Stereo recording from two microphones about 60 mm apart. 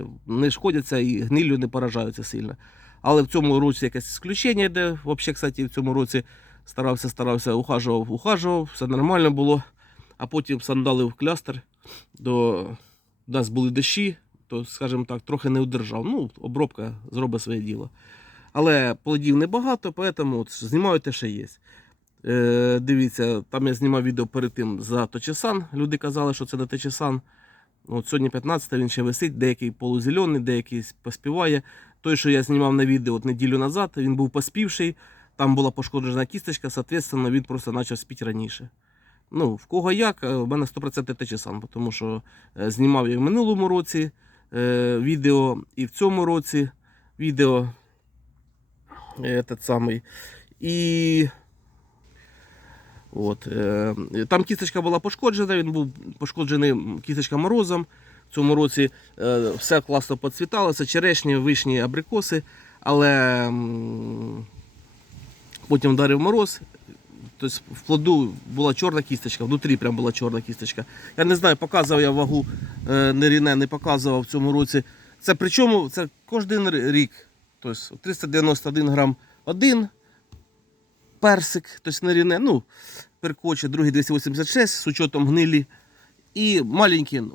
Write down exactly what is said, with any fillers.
не шкодяться і гниллю не поражаються сильно. Але в цьому році якесь ісключення йде. Взагалі, кстати, в цьому році старався, старався, ухажував, ухажував, все нормально було. А потім сандалив клястер, до у нас були дощі, то, скажімо так, трохи не удержав. Ну, обробка зробить своє діло. Але плодів небагато, тому знімаю те, що є. Е, дивіться, там я знімав відео перед тим за Точесан. Люди казали, що це не Точесан. От сьогодні п'ятнадцяте, він ще висить, деякий полузелений, деякий поспіває. Той, що я знімав на відео от неділю назад, він був поспівший, там була пошкоджена кісточка, соответственно, він просто почав спіти раніше. Ну, в кого як, в мене сто відсотків Точесан, тому що знімав я в минулому році е, відео і в цьому році відео этот самий. І от, е, там кісточка була пошкоджена, він був пошкоджений кісточка морозом. В цьому році е, все класно поцвіталося, черешні, вишні, абрикоси, але м, потім вдарив мороз. Тобто в плоду була чорна кісточка, внутрі прям була чорна кісточка. Я не знаю, показував я вагу е, неріне, не показував в цьому році. Це причому це кожен рік. Тобто триста дев'яносто один грам один персик, тобто неріне, ну, перкоче, другий двісті вісімдесят шість з учетом гнилі. І маленькі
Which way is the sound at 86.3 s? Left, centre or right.
Left.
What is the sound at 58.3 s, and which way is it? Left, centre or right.
Speech, left.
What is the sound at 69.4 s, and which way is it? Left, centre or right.
Speech, left.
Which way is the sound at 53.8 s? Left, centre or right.
Centre.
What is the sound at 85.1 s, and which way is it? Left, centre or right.
Speech, left.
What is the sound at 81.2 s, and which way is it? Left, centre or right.
Speech, left.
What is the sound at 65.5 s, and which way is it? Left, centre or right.
Speech, left.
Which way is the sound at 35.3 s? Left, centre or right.
Left.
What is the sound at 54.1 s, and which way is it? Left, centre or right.
Speech, left.